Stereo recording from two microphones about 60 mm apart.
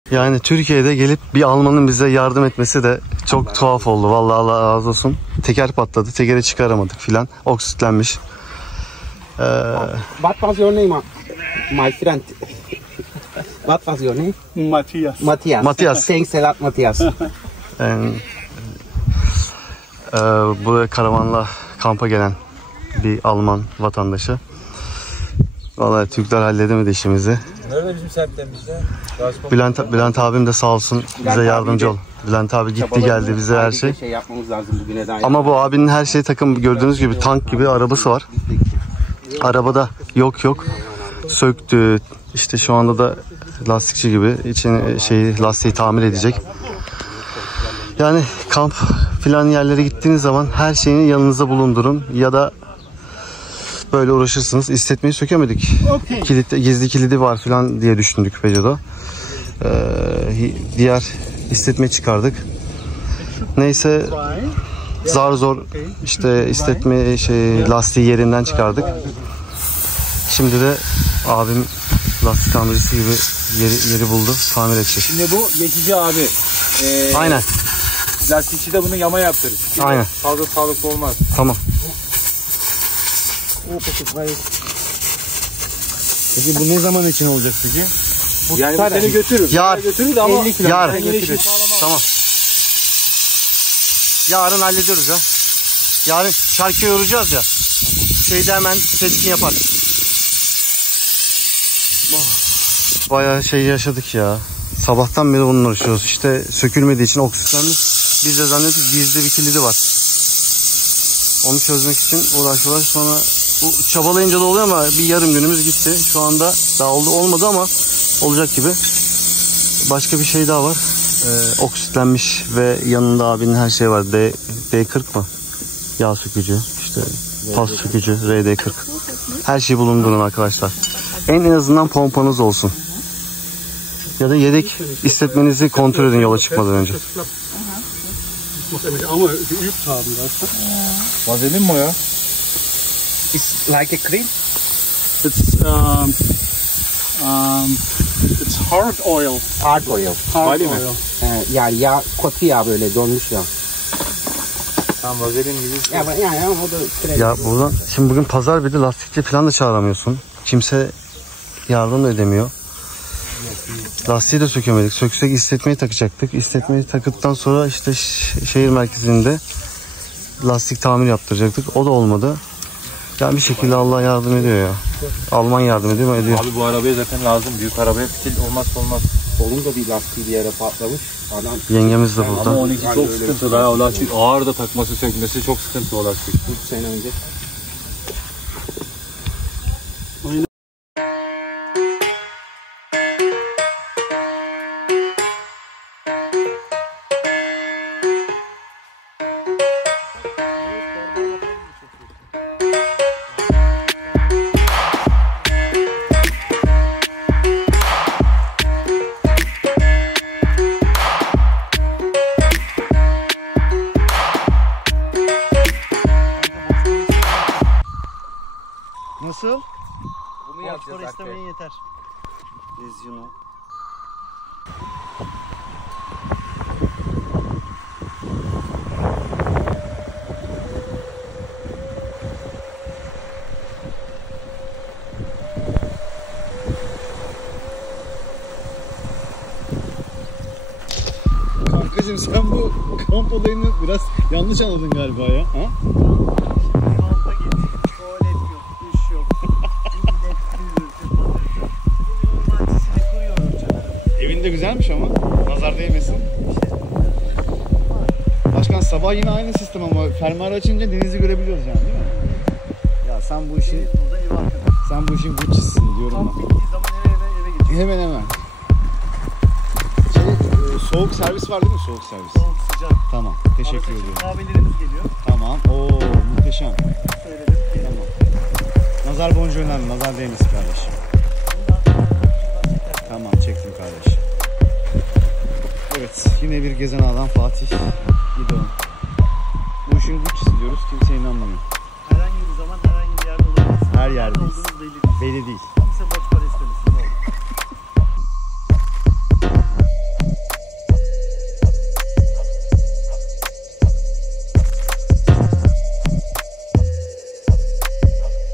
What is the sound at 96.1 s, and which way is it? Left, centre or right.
Speech, centre.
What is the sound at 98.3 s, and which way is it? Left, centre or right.
Speech, centre.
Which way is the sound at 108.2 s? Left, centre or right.
Centre.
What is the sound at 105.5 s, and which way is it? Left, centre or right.
Speech, centre.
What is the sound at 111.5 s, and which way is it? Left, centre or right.
Speech, centre.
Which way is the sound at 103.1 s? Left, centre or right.
Centre.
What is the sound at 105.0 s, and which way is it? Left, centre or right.
Speech, left.